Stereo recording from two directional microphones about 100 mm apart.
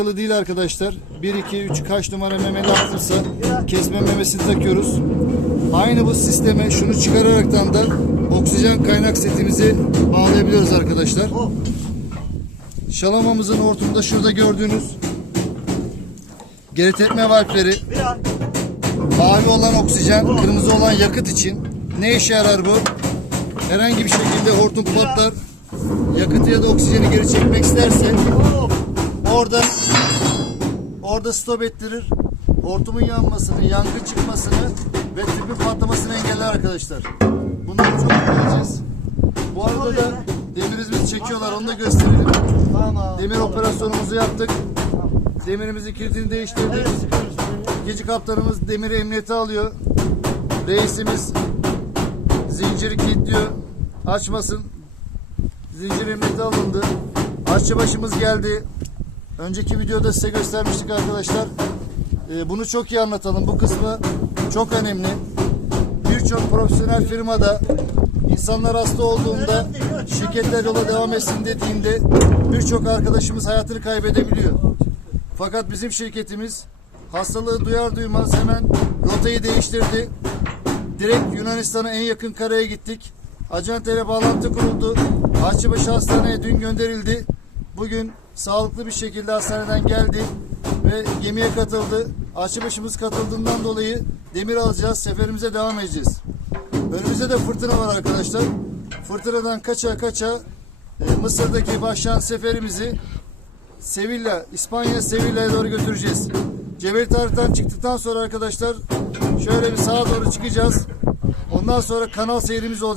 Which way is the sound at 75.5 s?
25° left (ahead or behind).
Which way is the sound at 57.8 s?
25° left (ahead or behind).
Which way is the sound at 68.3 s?
35° left (ahead or behind).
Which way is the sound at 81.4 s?
30° left (ahead or behind).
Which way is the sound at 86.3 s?
20° left (ahead or behind).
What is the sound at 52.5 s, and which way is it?
Speech, 20° left (ahead or behind).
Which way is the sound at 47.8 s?
30° left (ahead or behind).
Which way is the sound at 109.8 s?
20° left (ahead or behind).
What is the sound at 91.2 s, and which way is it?
Speech, 35° left (ahead or behind).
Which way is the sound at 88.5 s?
30° left (ahead or behind).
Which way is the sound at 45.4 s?
20° left (ahead or behind).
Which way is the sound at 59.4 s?
35° left (ahead or behind).